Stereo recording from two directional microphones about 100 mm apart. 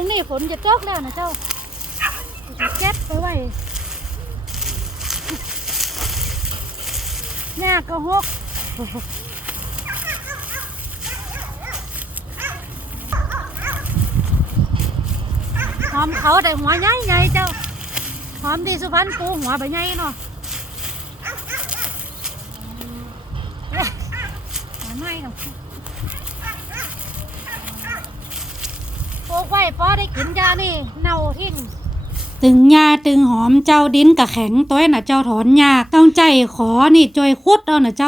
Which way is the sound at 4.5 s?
5° right (ahead or behind).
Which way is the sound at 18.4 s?
30° right (ahead or behind).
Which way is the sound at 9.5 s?
15° right (ahead or behind).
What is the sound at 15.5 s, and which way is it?
Speech, 20° right (ahead or behind).